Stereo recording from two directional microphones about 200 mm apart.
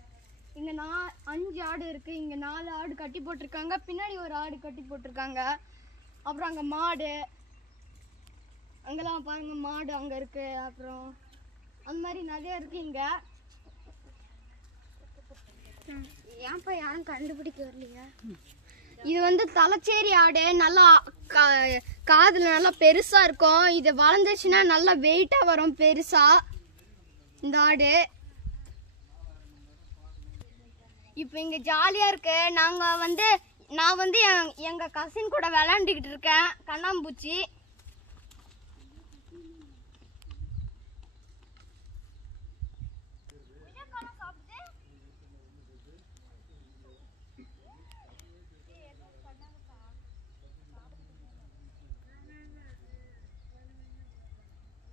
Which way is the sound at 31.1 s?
10° left (ahead or behind).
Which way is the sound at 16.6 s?
50° right (ahead or behind).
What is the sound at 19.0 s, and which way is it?
A woman's voice, 50° right (ahead or behind).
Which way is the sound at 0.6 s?
10° right (ahead or behind).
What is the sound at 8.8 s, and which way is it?
A man's voice, 35° right (ahead or behind).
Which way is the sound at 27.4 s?
60° right (ahead or behind).